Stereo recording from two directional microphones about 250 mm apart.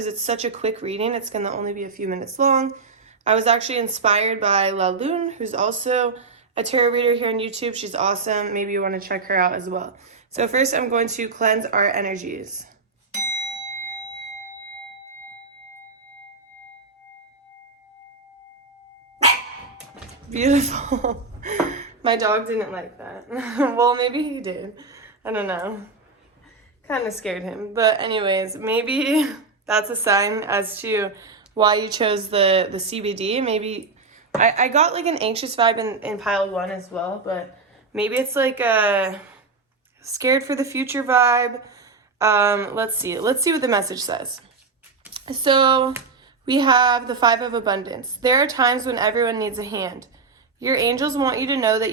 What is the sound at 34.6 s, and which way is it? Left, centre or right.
A woman's voice, right.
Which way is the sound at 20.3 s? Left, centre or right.
Right.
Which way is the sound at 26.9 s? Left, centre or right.
Centre.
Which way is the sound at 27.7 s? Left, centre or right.
Centre.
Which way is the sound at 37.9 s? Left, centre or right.
Centre.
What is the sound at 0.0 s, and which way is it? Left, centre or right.
Speech, right.